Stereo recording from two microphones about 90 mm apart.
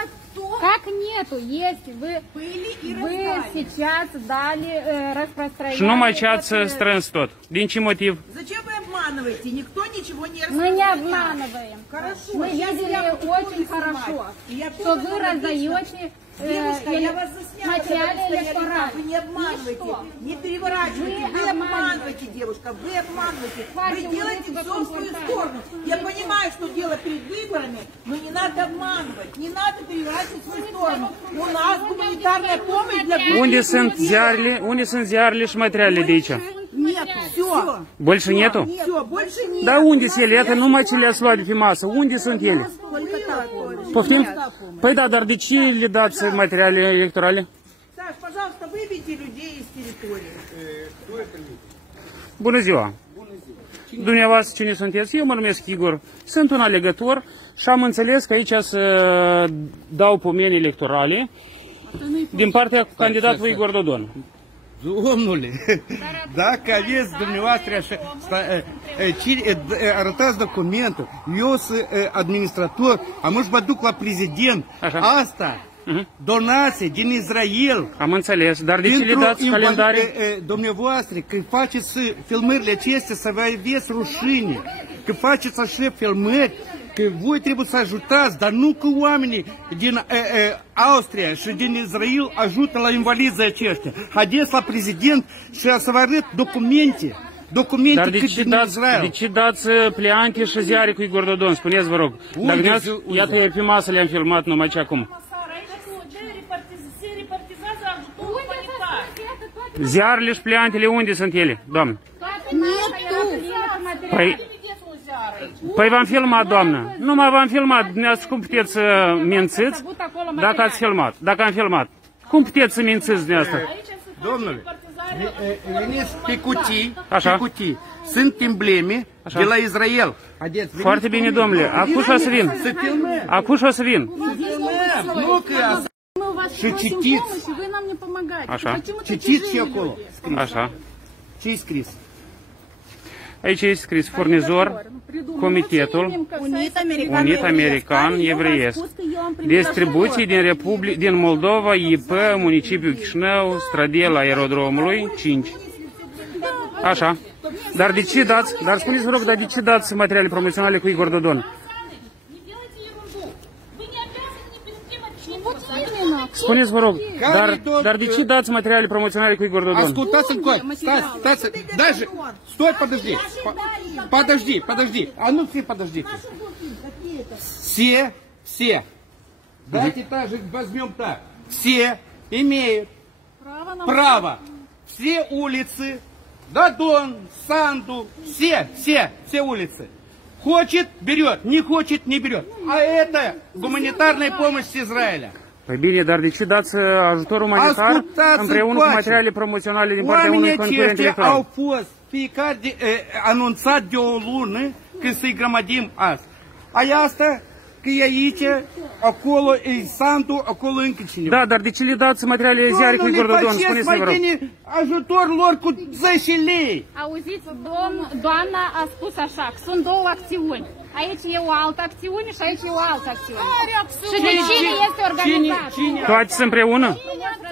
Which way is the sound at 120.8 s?
10° right (ahead or behind).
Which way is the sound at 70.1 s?
50° right (ahead or behind).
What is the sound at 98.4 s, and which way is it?
A man's voice, 50° right (ahead or behind).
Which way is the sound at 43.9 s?
50° right (ahead or behind).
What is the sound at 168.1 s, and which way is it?
Speech, 65° right (ahead or behind).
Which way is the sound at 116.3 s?
30° right (ahead or behind).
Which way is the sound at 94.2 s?
20° right (ahead or behind).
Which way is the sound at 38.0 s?
20° right (ahead or behind).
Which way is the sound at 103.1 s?
70° right (ahead or behind).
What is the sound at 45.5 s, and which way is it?
A man's voice, 50° right (ahead or behind).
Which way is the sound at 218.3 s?
5° right (ahead or behind).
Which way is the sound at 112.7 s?
75° left (ahead or behind).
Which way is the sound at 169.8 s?
70° right (ahead or behind).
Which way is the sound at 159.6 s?
30° right (ahead or behind).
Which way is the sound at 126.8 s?
5° right (ahead or behind).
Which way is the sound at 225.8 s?
20° right (ahead or behind).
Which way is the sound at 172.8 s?
70° right (ahead or behind).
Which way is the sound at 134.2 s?
50° right (ahead or behind).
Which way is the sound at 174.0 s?
85° right.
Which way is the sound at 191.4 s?
25° right (ahead or behind).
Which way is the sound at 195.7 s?
35° right (ahead or behind).